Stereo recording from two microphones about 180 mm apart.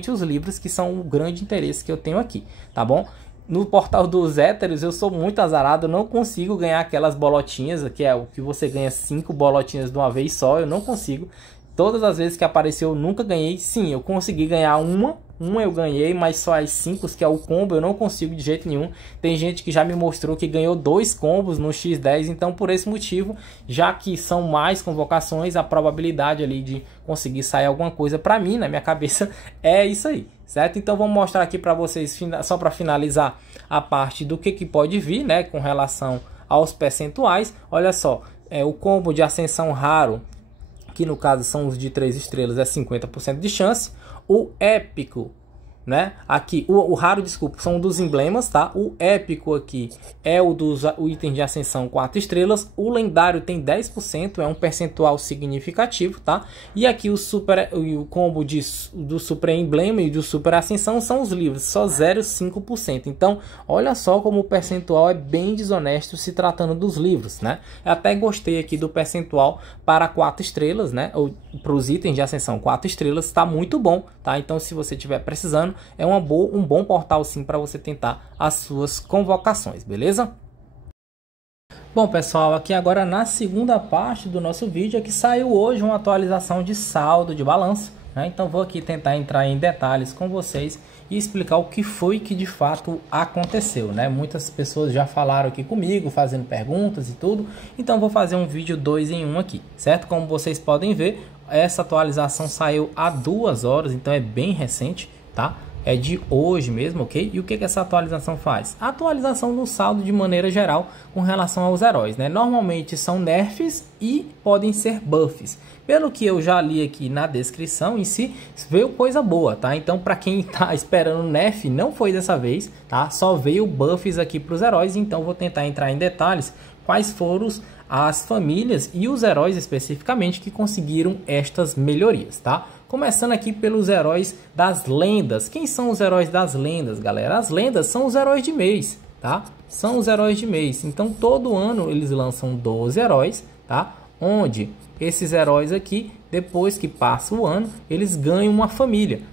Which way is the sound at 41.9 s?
10° right (ahead or behind).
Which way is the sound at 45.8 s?
5° left (ahead or behind).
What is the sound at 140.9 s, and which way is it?
Speech, 15° left (ahead or behind).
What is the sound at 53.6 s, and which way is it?
Speech, 10° left (ahead or behind).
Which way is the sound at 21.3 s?
5° right (ahead or behind).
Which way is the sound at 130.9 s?
15° left (ahead or behind).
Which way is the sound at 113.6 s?
Centre (ahead or behind).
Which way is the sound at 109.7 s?
10° left (ahead or behind).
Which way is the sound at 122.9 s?
15° left (ahead or behind).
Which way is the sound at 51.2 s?
10° right (ahead or behind).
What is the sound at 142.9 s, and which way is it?
Speech, 10° left (ahead or behind).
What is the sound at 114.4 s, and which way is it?
A woman's voice, 15° left (ahead or behind).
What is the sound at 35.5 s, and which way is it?
Speech, 5° left (ahead or behind).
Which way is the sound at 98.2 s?
Centre (ahead or behind).